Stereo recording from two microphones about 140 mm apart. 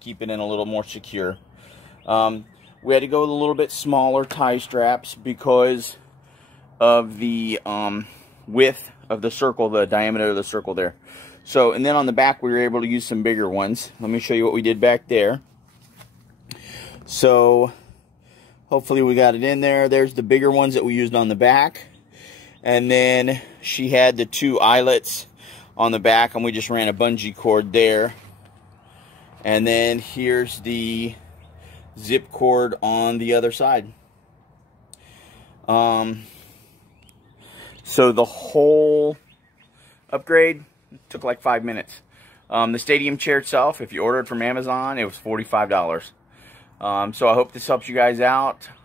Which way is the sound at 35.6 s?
90° left.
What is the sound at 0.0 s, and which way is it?
Speech, 45° left (ahead or behind).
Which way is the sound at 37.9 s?
20° left (ahead or behind).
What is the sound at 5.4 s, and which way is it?
Speech, 25° left (ahead or behind).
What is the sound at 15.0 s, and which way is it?
Speech, 55° left (ahead or behind).